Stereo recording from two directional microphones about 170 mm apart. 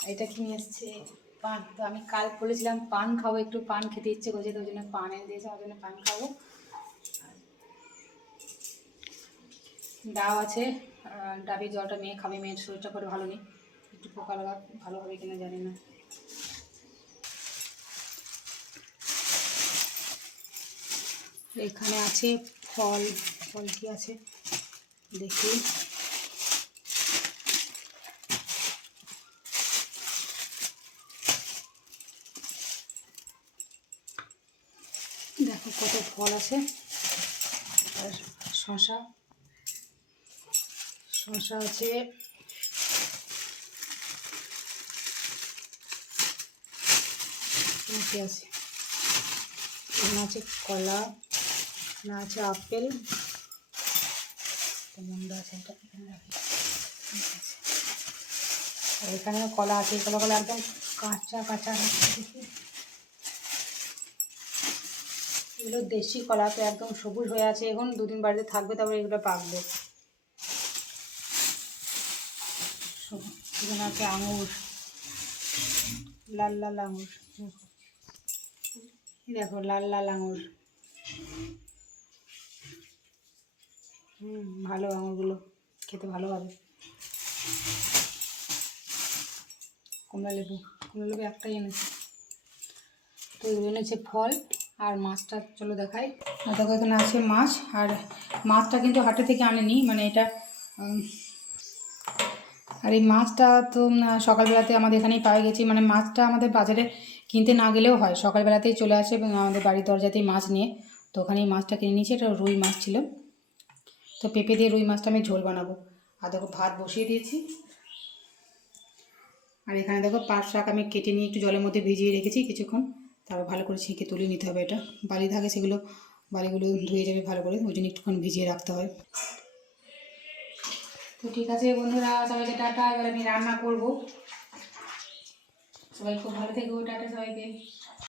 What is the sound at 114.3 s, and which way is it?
Speech, 35° left (ahead or behind).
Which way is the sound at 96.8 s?
40° left (ahead or behind).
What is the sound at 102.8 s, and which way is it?
Speech, 40° left (ahead or behind).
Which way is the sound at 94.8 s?
35° left (ahead or behind).